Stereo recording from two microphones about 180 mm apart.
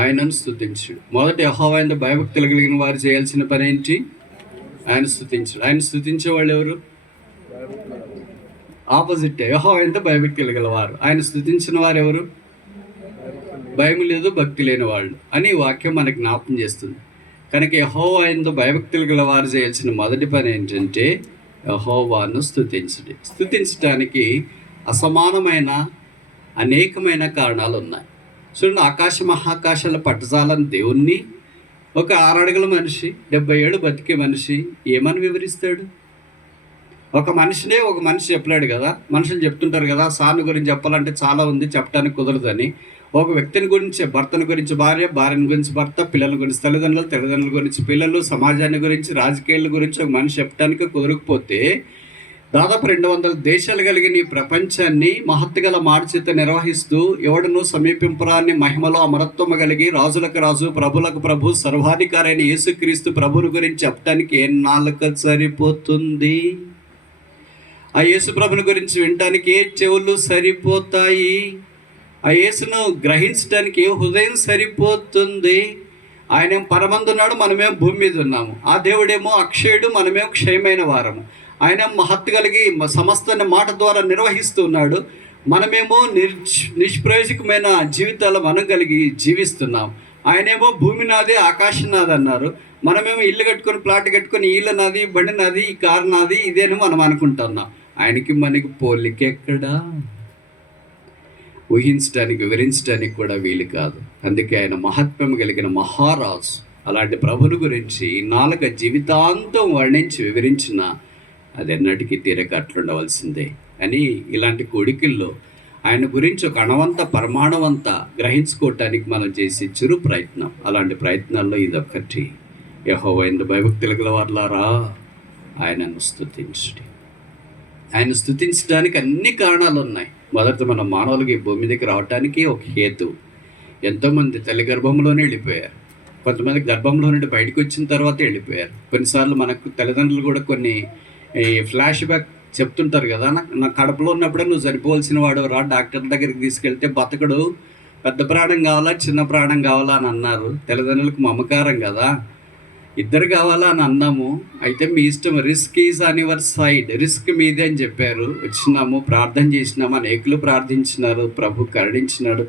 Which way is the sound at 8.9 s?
40° right (ahead or behind).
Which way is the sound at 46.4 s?
40° right (ahead or behind).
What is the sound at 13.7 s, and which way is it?
Speech, 40° right (ahead or behind).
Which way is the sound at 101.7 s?
40° right (ahead or behind).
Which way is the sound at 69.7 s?
40° right (ahead or behind).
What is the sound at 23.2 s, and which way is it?
Speech, 40° right (ahead or behind).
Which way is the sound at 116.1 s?
40° right (ahead or behind).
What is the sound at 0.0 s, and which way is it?
Speech, 40° right (ahead or behind).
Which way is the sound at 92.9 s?
40° right (ahead or behind).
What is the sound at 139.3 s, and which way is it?
A man's voice, 40° right (ahead or behind).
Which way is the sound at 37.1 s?
40° right (ahead or behind).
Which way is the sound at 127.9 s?
40° right (ahead or behind).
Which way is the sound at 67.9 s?
40° right (ahead or behind).